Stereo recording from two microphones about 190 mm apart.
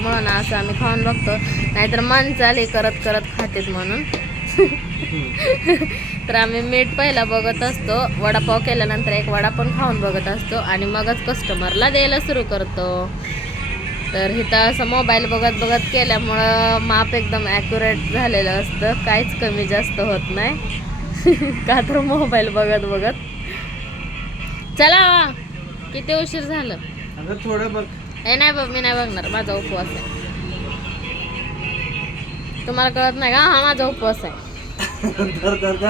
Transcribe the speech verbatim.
म्हणून असं आम्ही खाऊन बघतो, नाहीतर मन चाले करत करत खातेत म्हणून. तर आम्ही मीठ पहिला बघत असतो, वडापाव केल्यानंतर एक वडा पण खाऊन बघत असतो आणि मगच कस्टमरला द्यायला सुरू करतो. तर इथं असं मोबाईल बघत बघत केल्यामुळं माप एकदम ॲक्युरेट झालेलं असतं, काहीच कमी जास्त होत नाही. का तर मोबाईल बघत बघत. चला किती उशीर झालं. थोडं बघ. हे नाही बघ, मी नाही बघणार, माझा उपवास आहे. तुम्हाला कळत नाही का? हा माझा उपवास आहे.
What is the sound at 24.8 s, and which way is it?
Speech, 25° left (ahead or behind).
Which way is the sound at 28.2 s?
20° left (ahead or behind).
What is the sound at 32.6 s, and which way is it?
Speech, 15° left (ahead or behind).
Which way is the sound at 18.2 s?
15° left (ahead or behind).